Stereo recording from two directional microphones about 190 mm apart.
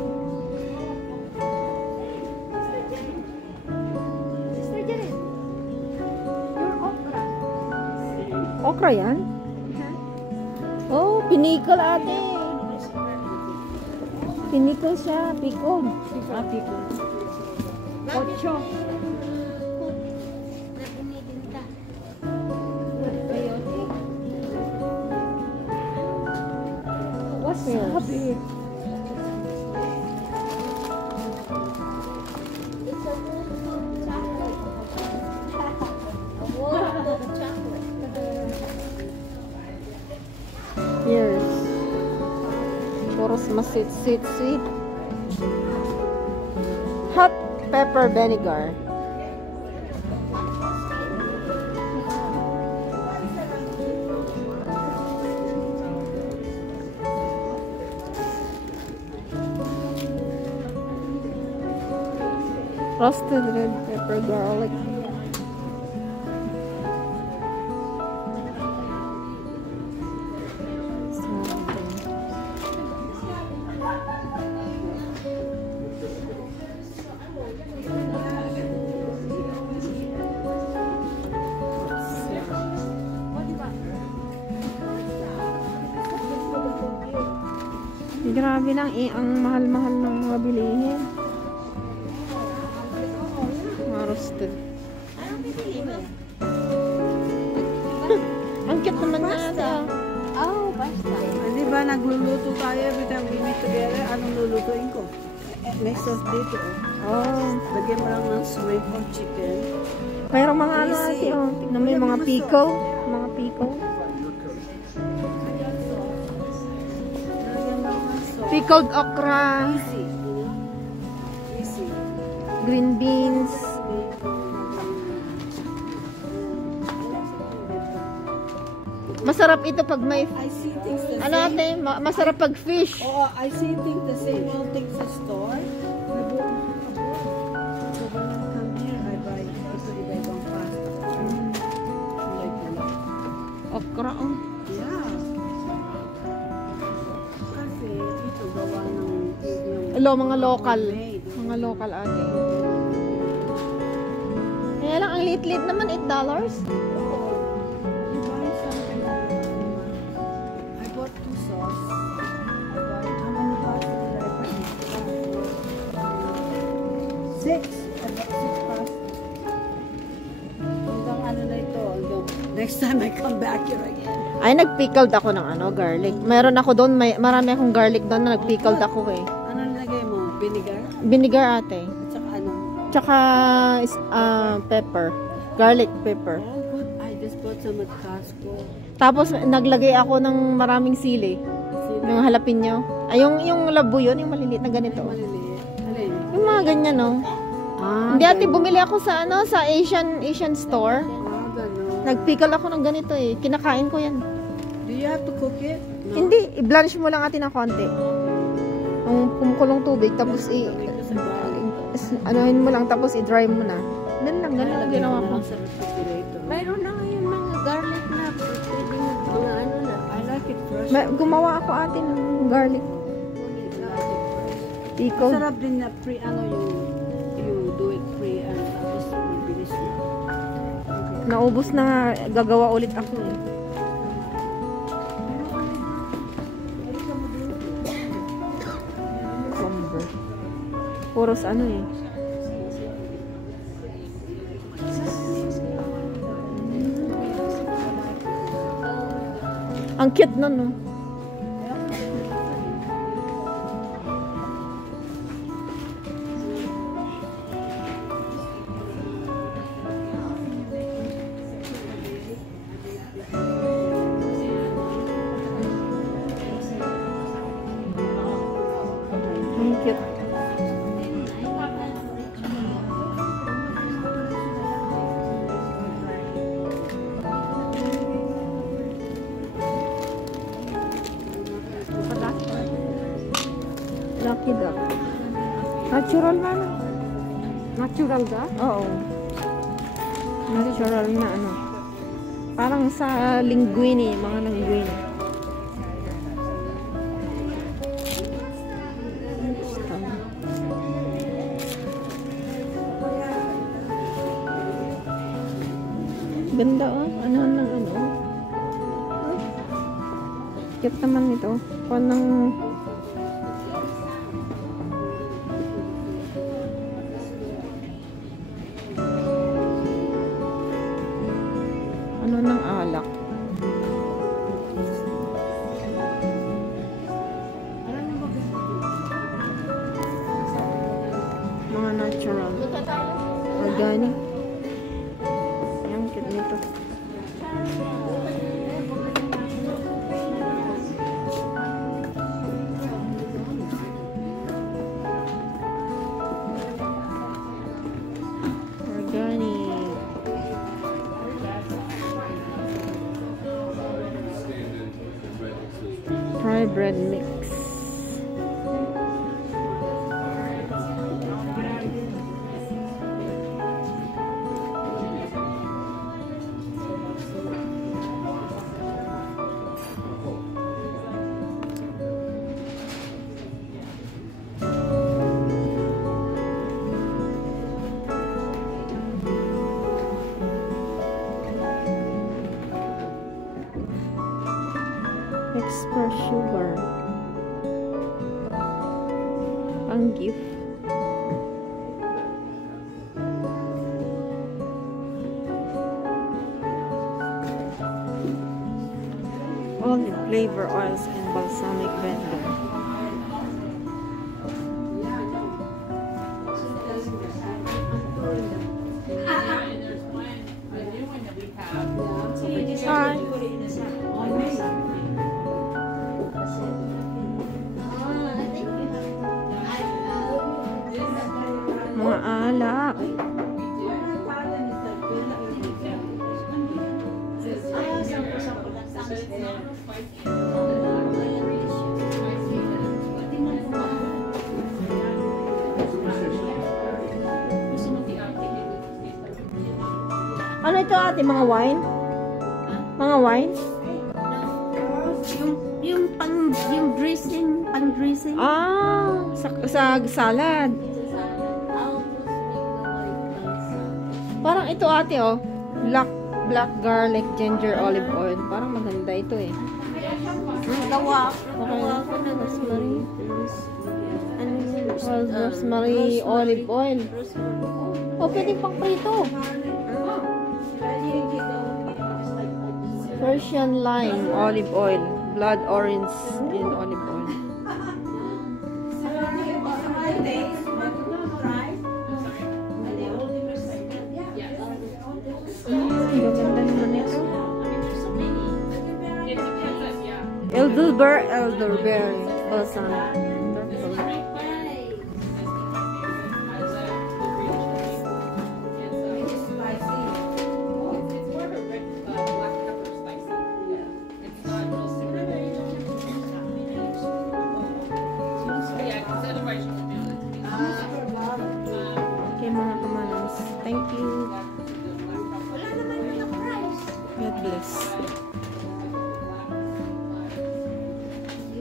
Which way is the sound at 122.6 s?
10° left (ahead or behind).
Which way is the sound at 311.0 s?
15° right (ahead or behind).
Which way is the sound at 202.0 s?
10° left (ahead or behind).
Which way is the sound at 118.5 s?
5° right (ahead or behind).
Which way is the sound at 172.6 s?
Centre (ahead or behind).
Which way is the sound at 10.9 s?
20° right (ahead or behind).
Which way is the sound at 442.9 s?
10° left (ahead or behind).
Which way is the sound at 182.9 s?
15° right (ahead or behind).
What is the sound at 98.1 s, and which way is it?
Music, centre (ahead or behind).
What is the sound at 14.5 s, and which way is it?
Speech, 15° right (ahead or behind).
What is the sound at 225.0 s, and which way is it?
Speech, 10° left (ahead or behind).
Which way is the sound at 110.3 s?
10° left (ahead or behind).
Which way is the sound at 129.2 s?
Centre (ahead or behind).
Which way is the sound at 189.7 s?
10° right (ahead or behind).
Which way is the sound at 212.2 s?
15° left (ahead or behind).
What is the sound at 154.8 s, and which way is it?
Speech, centre (ahead or behind).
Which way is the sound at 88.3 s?
5° left (ahead or behind).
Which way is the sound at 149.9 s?
5° left (ahead or behind).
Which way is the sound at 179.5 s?
Centre (ahead or behind).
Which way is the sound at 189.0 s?
5° right (ahead or behind).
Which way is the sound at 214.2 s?
10° left (ahead or behind).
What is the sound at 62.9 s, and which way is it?
Speech, 5° right (ahead or behind).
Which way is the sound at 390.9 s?
Centre (ahead or behind).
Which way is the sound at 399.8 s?
5° left (ahead or behind).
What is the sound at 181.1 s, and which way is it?
Speech, 5° right (ahead or behind).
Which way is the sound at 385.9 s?
20° left (ahead or behind).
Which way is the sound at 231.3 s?
5° left (ahead or behind).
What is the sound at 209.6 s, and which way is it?
Speech, 15° left (ahead or behind).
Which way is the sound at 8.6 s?
15° right (ahead or behind).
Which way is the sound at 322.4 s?
5° right (ahead or behind).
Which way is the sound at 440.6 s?
10° left (ahead or behind).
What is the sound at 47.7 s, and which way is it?
Speech, 10° right (ahead or behind).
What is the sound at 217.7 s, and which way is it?
Speech, 5° left (ahead or behind).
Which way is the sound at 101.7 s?
5° left (ahead or behind).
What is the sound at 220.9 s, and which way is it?
Speech, 10° left (ahead or behind).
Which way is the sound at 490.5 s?
10° right (ahead or behind).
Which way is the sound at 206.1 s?
10° left (ahead or behind).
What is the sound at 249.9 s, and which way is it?
Speech, 5° right (ahead or behind).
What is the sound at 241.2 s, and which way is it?
Speech, 10° left (ahead or behind).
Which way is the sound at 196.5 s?
10° right (ahead or behind).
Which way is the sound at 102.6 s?
5° left (ahead or behind).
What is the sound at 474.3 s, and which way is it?
Speech, 5° right (ahead or behind).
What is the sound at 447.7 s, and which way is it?
Music, 5° left (ahead or behind).